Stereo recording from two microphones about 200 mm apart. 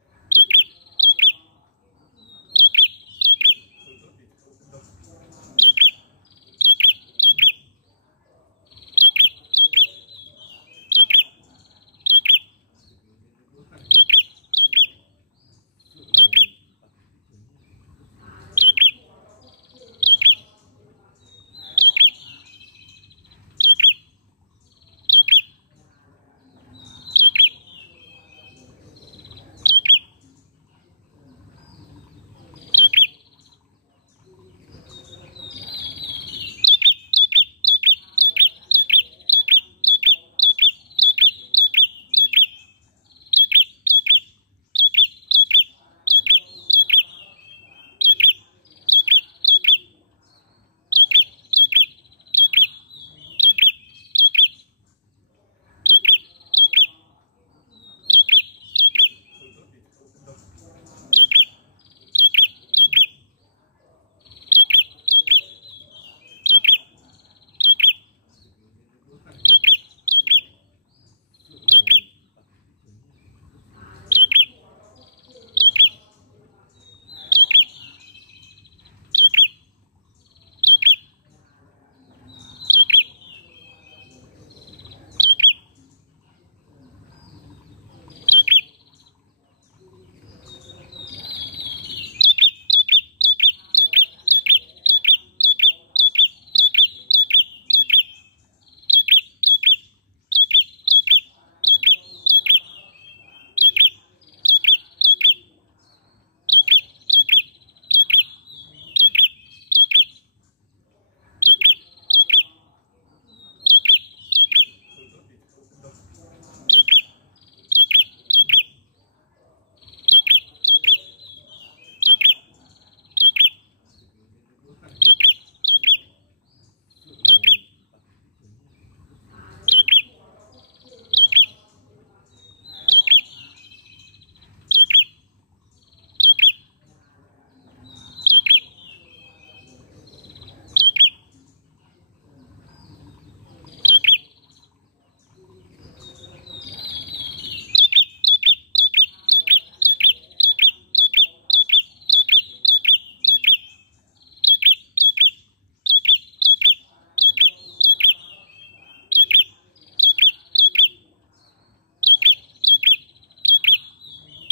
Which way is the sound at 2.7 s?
15° right (ahead or behind).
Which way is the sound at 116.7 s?
15° right (ahead or behind).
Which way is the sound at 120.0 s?
15° right (ahead or behind).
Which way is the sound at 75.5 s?
20° right (ahead or behind).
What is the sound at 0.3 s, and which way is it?
Bird, 15° right (ahead or behind).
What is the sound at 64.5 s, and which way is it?
Bird, 15° right (ahead or behind).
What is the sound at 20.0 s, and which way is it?
Bird, 20° right (ahead or behind).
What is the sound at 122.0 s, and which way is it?
Bird, 10° right (ahead or behind).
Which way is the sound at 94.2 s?
10° right (ahead or behind).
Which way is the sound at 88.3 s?
10° right (ahead or behind).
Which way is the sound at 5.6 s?
15° right (ahead or behind).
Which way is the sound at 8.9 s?
10° right (ahead or behind).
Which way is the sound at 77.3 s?
20° right (ahead or behind).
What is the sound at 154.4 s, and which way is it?
Bird, 10° right (ahead or behind).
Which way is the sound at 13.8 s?
15° right (ahead or behind).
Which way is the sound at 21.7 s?
20° right (ahead or behind).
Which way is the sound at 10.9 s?
10° right (ahead or behind).